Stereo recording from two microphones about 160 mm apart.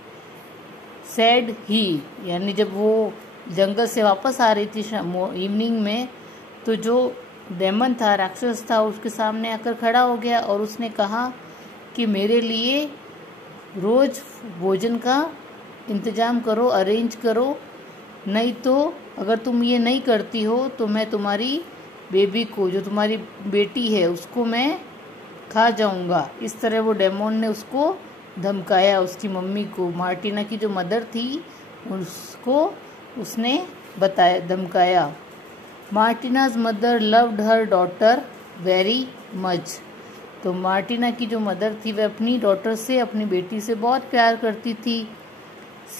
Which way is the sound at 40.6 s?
15° left (ahead or behind).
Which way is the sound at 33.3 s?
15° left (ahead or behind).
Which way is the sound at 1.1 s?
15° left (ahead or behind).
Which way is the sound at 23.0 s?
15° left (ahead or behind).